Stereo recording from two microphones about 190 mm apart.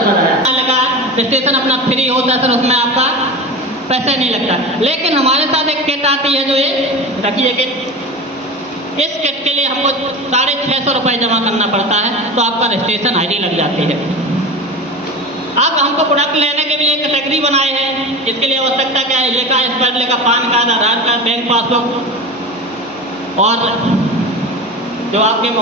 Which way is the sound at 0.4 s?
35° right (ahead or behind).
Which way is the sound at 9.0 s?
35° right (ahead or behind).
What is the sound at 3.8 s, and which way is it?
A woman's voice, 35° right (ahead or behind).